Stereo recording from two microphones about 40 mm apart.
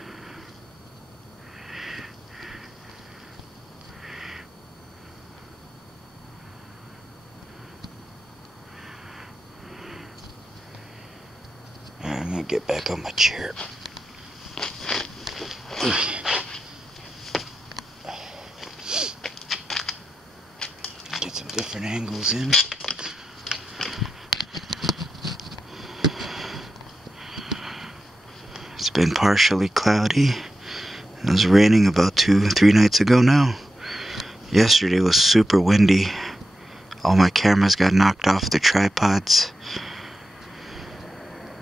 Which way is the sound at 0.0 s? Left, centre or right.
Centre.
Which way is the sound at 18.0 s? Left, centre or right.
Centre.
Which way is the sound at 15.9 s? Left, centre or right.
Right.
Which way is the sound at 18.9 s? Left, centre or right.
Centre.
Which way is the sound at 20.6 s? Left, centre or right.
Left.